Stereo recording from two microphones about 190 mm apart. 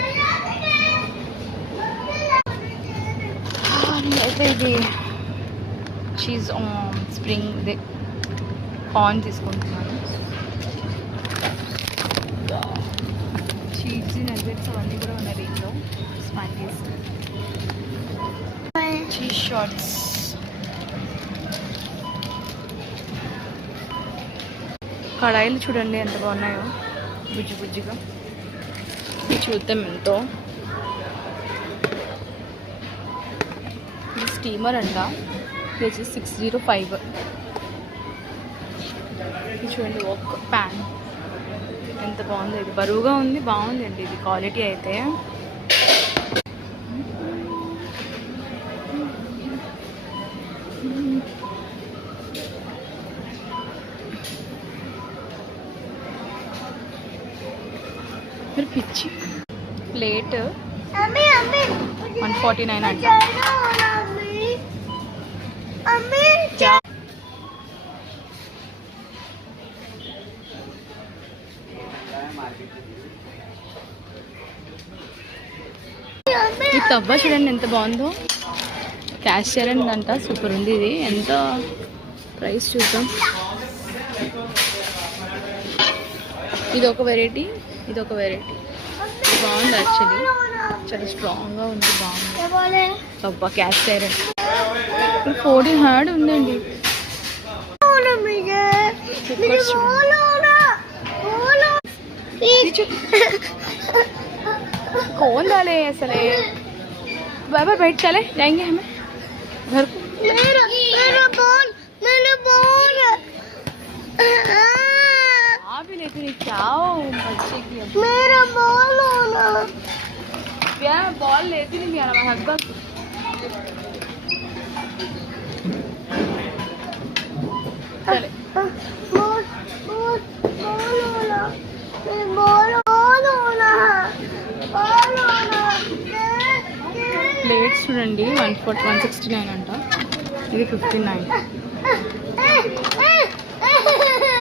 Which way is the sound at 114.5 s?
60° left (ahead or behind).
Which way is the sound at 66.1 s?
15° right (ahead or behind).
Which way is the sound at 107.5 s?
10° right (ahead or behind).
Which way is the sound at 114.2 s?
40° left (ahead or behind).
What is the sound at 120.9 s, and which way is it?
A woman's voice, 35° right (ahead or behind).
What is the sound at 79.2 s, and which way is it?
A woman's voice, centre (ahead or behind).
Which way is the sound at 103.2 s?
Centre (ahead or behind).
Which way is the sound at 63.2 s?
5° left (ahead or behind).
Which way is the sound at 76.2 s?
Centre (ahead or behind).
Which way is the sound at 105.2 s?
10° right (ahead or behind).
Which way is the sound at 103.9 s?
25° right (ahead or behind).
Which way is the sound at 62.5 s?
5° left (ahead or behind).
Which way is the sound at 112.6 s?
35° left (ahead or behind).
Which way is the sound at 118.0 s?
15° left (ahead or behind).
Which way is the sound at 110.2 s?
55° left (ahead or behind).